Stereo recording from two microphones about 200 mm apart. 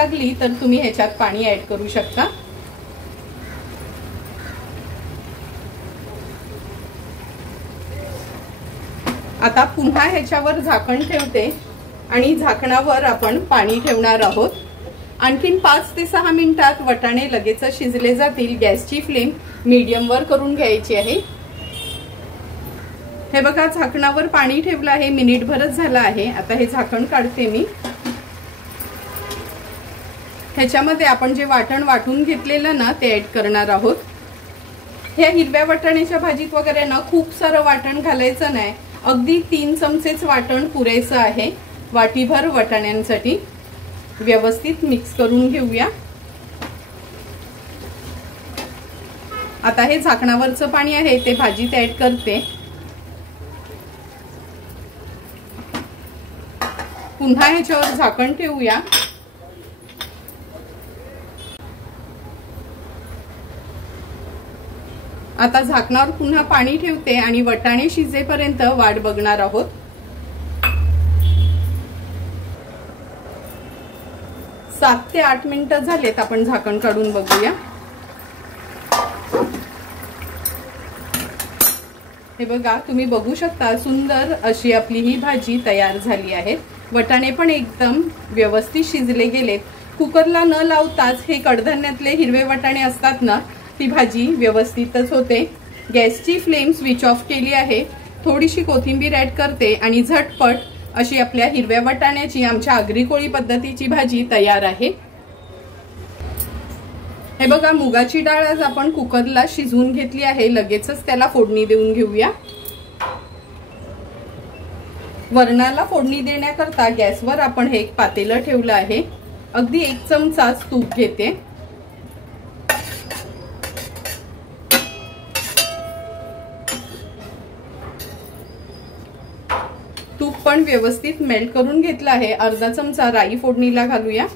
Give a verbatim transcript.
लागली तर तुम्ही ह्याच्यात पाणी ऍड करू शकता। आता पुन्हा ह्याच्यावर झाकण ठेवते आणि झाकणावर आपण पाणी ठेवणार आहोत। आणखीन पाच ते सहा मिनिटात वटाणे लगेच शिजले जातील। गॅसची फ्लेम मीडियम वर करून घ्यायची आहे। हे बघा झाकणावर पाणी ठेवलं आहे, मिनिट भरच झालं आहे। आता हे झाकण काढते मी। ह्याच्यामध्ये आपण जे वाटण वाटून घेतलेलं ना ते ऍड करणार आहोत। ह्या हिरव्या वाटाण्याच्या भाजीत वगैरे ना खूप सारं वाटण घालायचं नाही, अगदी तीन चमचेच वाटण पुरेसं आहे वाटीभर वाटाण्यांसाठी। व्यवस्थित मिक्स करून घेऊया। आता हे झाकणावरचं पाणी आहे ते भाजीत ऍड करते। पुन्हा ह्याच्यावर झाकण ठेवूया। आता झाकणावर पुन्हा पाणी ठेवते आणि वटाणे शिजेपर्यंत वाट बघणार आहोत। सात ते आठ मिनिटं झालेत, आपण झाकण काढून बघूया। हे बघा तुम्ही बघू शकता सुंदर अशी आपली ही भाजी तयार झाली आहे। वटाणे पण एकदम व्यवस्थित शिजले गेलेत। कुकरला न लावताच हे कडधान्यातले हिरवे वटाणे असतात ना ती भाजी व्यवस्थितच होते। गॅसची फ्लेम स्विच ऑफ केली आहे। थोडीशी कोथिंबीर ऍड करते आणि झटपट अशी आपल्या हिरव्या वटाण्याची आमच्या आगरी कोळी पद्धतीची भाजी तयार आहे। हे बघा मुगाची डाळ आज आपण कुकरला शिजवून घेतली आहे। लगेचच त्याला फोडणी देऊन घेऊया। वरणाला फोडणी देण्याकरता गॅसवर आपण हे एक पातेलं ठेवलं आहे। अगदी एक चमचाच तूप घेते। तूप पण व्यवस्थित मेल्ट करून घेतलं आहे। अर्धा चमचा राई फोडणीला घालूया।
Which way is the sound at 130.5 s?
50° left (ahead or behind).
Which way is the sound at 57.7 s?
45° left (ahead or behind).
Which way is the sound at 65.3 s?
50° left (ahead or behind).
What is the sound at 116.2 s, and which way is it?
A woman's voice, 50° left (ahead or behind).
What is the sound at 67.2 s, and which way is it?
A woman's voice, 45° left (ahead or behind).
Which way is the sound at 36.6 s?
55° left (ahead or behind).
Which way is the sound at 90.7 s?
55° left (ahead or behind).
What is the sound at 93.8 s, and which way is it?
A woman's voice, 50° left (ahead or behind).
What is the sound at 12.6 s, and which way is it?
A woman's voice, 40° left (ahead or behind).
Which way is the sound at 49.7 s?
50° left (ahead or behind).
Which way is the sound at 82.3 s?
55° left (ahead or behind).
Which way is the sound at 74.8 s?
45° left (ahead or behind).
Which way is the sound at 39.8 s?
55° left (ahead or behind).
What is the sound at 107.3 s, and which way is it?
A woman's voice, 50° left (ahead or behind).